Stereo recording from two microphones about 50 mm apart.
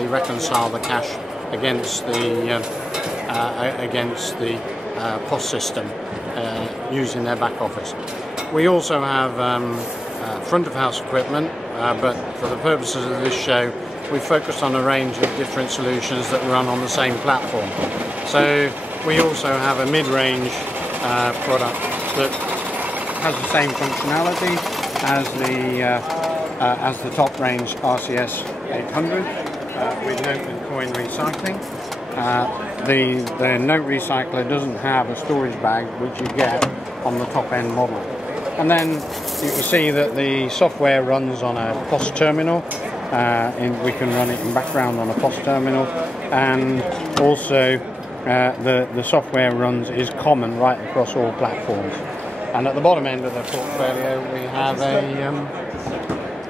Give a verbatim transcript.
reconcile the cash against the uh, uh, against the uh, P O S system uh, using their back office. We also have um, uh, front of house equipment, uh, but for the purposes of this show we focused on a range of different solutions that run on the same platform. So we also have a mid-range uh, product that has the same functionality as the uh, uh, as the top range R C S eight hundred uh, with note and coin recycling. Uh, the, the note recycler doesn't have a storage bag, which you get on the top end model. And then you can see that the software runs on a P O S terminal. Uh, in, we can run it in background on a P O S terminal, and also uh, the, the software runs is common right across all platforms. And at the bottom end of the portfolio we have a, um,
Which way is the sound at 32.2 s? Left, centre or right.
Left.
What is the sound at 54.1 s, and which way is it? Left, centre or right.
Speech, centre.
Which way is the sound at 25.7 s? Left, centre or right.
Left.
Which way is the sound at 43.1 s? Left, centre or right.
Left.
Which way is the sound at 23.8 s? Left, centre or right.
Centre.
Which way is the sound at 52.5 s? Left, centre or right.
Centre.